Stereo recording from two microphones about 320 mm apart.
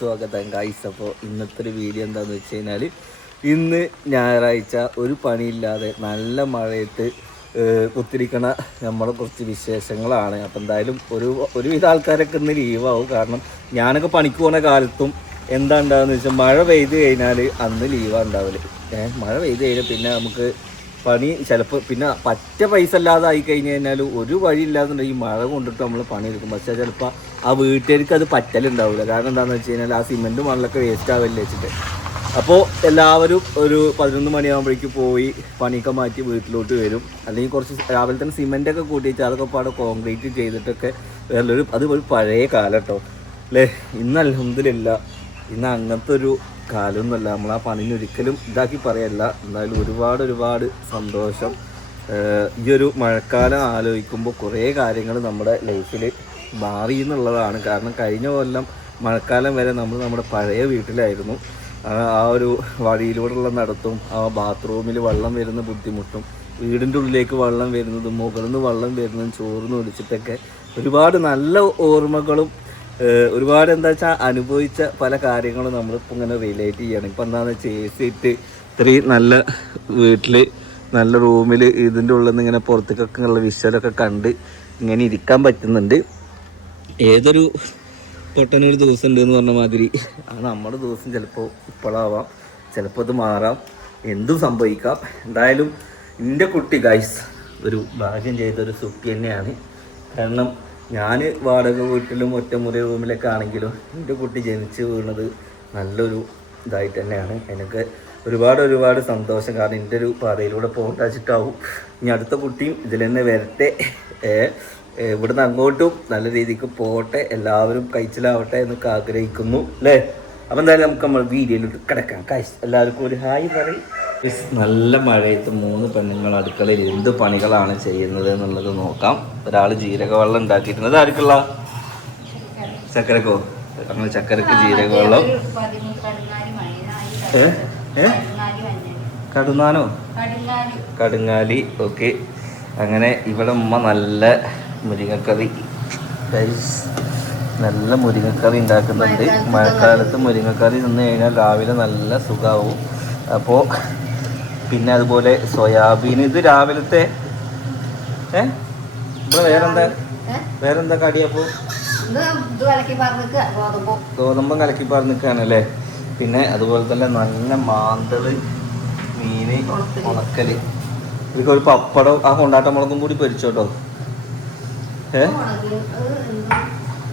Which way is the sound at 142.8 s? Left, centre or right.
Centre.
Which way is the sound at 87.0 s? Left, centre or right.
Right.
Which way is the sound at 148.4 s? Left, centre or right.
Centre.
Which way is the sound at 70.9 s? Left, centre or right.
Centre.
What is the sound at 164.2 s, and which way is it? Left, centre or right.
A man's voice, centre.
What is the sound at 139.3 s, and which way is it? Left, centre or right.
Speech, centre.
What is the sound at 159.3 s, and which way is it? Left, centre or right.
A man's voice, centre.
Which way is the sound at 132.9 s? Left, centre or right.
Centre.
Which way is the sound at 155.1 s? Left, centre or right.
Centre.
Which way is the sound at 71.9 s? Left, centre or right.
Centre.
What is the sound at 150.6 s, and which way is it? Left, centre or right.
Speech, centre.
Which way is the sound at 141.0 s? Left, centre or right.
Centre.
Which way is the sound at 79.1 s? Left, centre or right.
Centre.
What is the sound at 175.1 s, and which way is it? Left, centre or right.
A man's voice, centre.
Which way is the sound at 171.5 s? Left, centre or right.
Centre.